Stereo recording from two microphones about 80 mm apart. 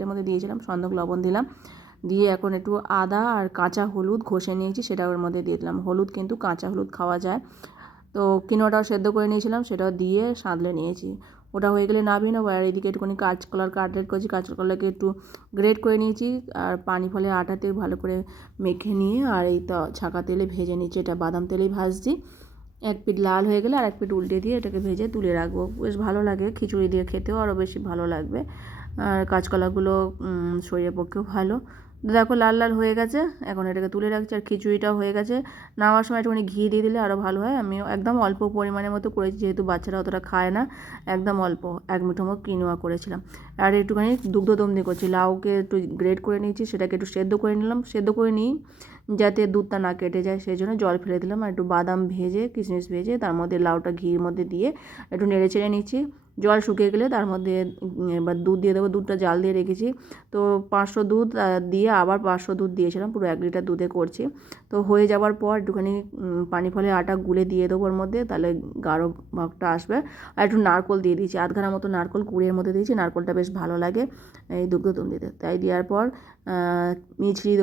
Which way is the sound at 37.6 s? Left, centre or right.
Right.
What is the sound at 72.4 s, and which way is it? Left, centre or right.
Speech, right.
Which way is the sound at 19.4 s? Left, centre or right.
Right.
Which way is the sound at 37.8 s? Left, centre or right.
Right.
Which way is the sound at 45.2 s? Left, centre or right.
Right.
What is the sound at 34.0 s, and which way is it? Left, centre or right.
Speech, right.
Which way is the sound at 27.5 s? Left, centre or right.
Right.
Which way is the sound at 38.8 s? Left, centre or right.
Right.